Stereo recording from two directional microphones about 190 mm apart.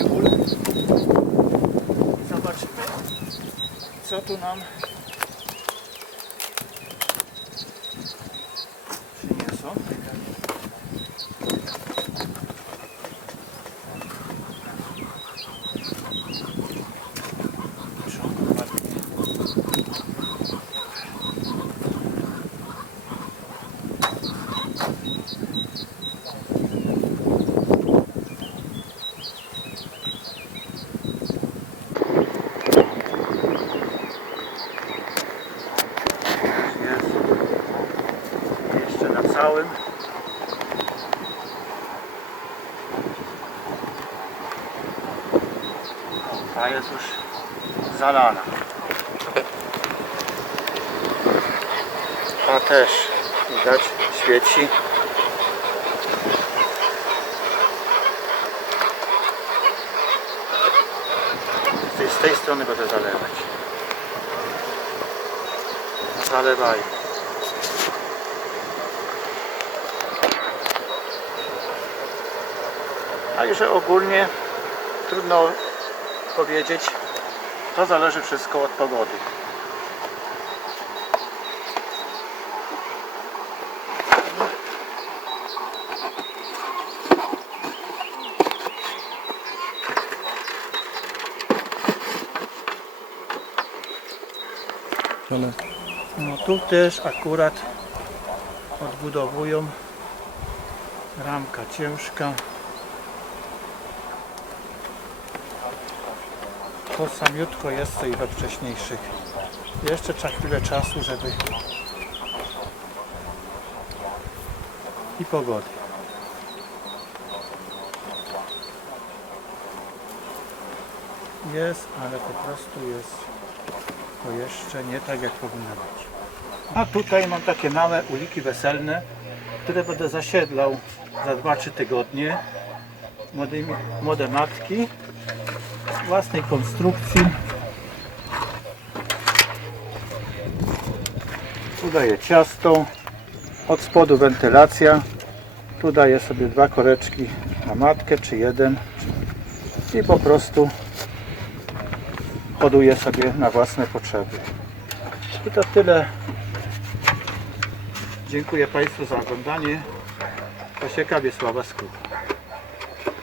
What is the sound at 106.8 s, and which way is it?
Speech, centre (ahead or behind).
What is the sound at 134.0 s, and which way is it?
Speech, 5° left (ahead or behind).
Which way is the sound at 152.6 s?
10° right (ahead or behind).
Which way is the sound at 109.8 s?
Centre (ahead or behind).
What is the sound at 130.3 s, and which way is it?
Speech, 5° right (ahead or behind).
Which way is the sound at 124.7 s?
Centre (ahead or behind).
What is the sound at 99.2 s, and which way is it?
Speech, centre (ahead or behind).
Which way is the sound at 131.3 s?
10° left (ahead or behind).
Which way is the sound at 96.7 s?
Centre (ahead or behind).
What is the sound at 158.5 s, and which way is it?
Speech, 5° left (ahead or behind).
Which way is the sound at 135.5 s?
15° left (ahead or behind).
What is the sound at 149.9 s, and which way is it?
Speech, 20° right (ahead or behind).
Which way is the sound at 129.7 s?
10° left (ahead or behind).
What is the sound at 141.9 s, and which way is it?
Speech, 5° right (ahead or behind).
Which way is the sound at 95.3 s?
55° right (ahead or behind).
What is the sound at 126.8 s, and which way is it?
Speech, 5° left (ahead or behind).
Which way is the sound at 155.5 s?
15° right (ahead or behind).